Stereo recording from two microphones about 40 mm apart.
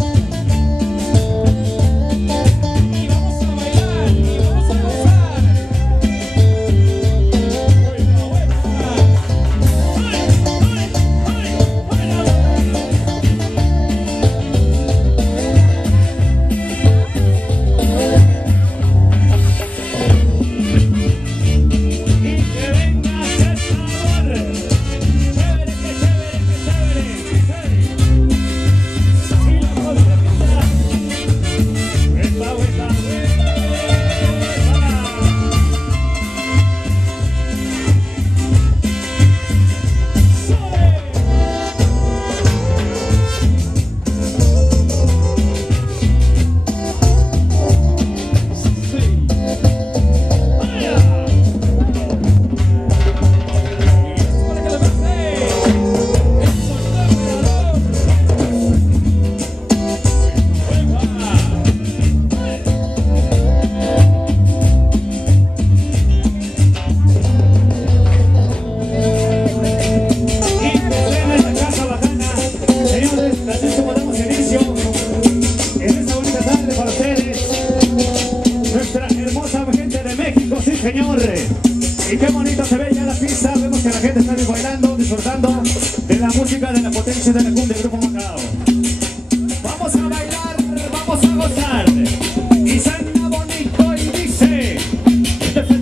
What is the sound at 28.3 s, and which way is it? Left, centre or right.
Music, right.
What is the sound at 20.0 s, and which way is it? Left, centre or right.
Music, left.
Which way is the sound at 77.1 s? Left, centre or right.
Left.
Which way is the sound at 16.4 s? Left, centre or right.
Left.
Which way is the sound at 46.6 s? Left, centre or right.
Left.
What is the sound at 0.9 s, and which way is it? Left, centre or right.
Music, centre.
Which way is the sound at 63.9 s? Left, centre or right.
Left.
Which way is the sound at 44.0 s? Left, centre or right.
Centre.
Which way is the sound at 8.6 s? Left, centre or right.
Centre.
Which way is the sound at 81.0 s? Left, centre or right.
Centre.